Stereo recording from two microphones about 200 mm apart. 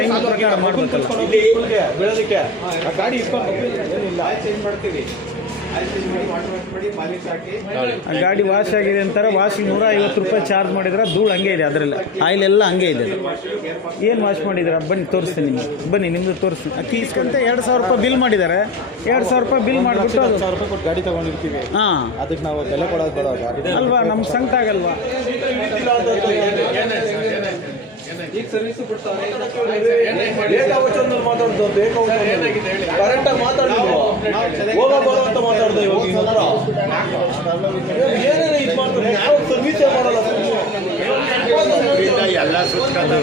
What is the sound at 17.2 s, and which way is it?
Speech, 70° left (ahead or behind).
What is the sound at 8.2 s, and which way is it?
A man's voice, 60° left (ahead or behind).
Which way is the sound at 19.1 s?
55° left (ahead or behind).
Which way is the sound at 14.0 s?
50° left (ahead or behind).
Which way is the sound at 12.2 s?
70° left (ahead or behind).